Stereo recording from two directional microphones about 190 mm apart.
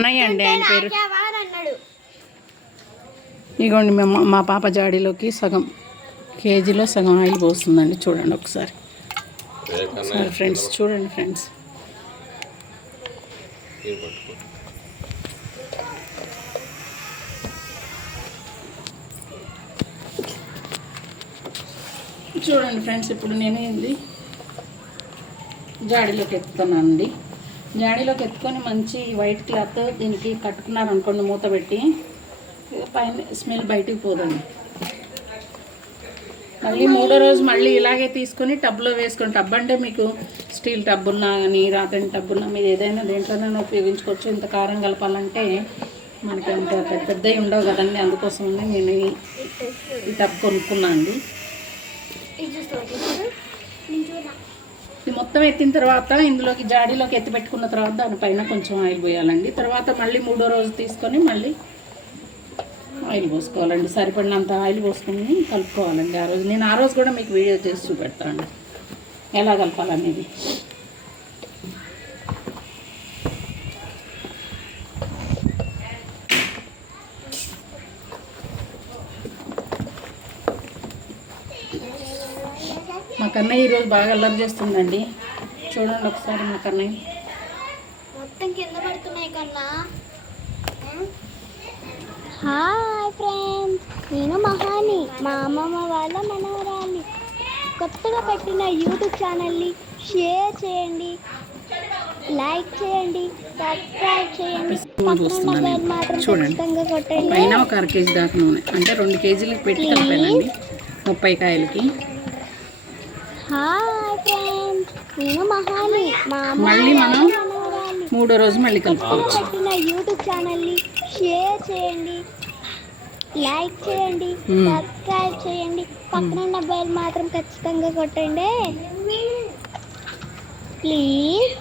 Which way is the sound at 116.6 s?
65° right (ahead or behind).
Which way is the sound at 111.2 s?
65° right (ahead or behind).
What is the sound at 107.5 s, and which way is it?
Dishes, 65° right (ahead or behind).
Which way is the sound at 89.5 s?
20° left (ahead or behind).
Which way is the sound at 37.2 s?
40° right (ahead or behind).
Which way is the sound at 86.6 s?
35° right (ahead or behind).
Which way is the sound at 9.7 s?
55° right (ahead or behind).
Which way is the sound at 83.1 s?
45° right (ahead or behind).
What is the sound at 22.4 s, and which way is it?
A woman's voice, 25° right (ahead or behind).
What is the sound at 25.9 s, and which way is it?
Speech, 35° right (ahead or behind).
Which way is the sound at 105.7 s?
Centre (ahead or behind).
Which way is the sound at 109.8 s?
Centre (ahead or behind).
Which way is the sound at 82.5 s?
30° right (ahead or behind).